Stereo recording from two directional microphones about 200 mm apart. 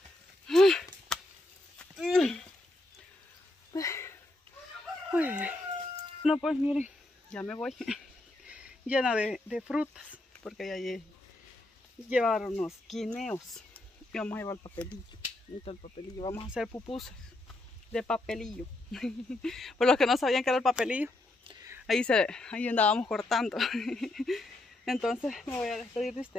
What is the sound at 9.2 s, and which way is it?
Speech, centre (ahead or behind).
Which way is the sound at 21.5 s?
20° right (ahead or behind).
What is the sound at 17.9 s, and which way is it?
Speech, 5° left (ahead or behind).